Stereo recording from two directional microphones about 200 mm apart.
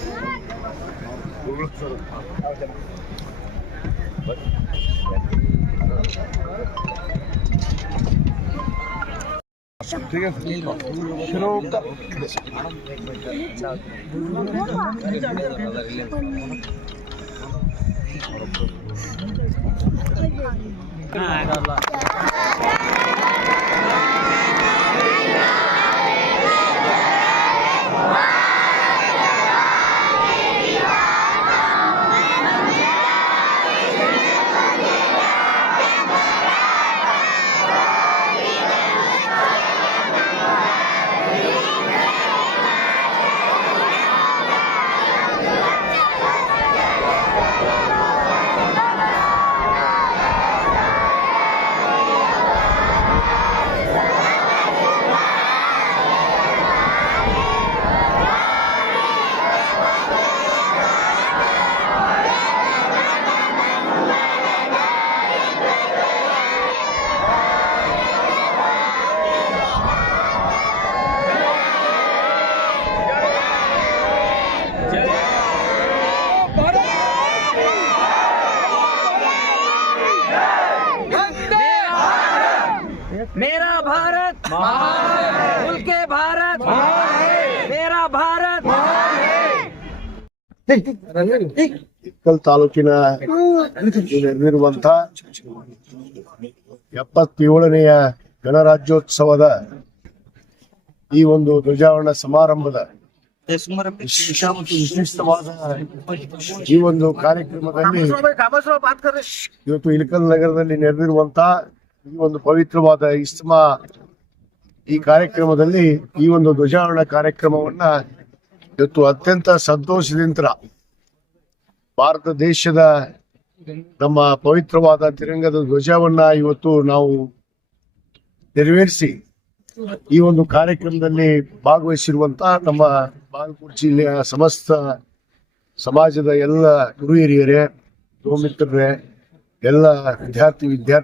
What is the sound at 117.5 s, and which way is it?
A man's voice, centre (ahead or behind).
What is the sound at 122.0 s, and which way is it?
A man's voice, 5° left (ahead or behind).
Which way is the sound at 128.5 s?
5° left (ahead or behind).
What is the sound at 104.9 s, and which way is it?
Speech, 20° left (ahead or behind).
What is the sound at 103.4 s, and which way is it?
Speech, 45° left (ahead or behind).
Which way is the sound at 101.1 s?
25° left (ahead or behind).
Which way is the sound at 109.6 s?
Centre (ahead or behind).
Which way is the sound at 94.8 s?
15° left (ahead or behind).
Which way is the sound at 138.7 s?
5° left (ahead or behind).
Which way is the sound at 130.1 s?
5° left (ahead or behind).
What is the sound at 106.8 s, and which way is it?
Speech, 15° left (ahead or behind).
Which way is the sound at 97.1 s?
25° left (ahead or behind).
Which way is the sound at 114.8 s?
Centre (ahead or behind).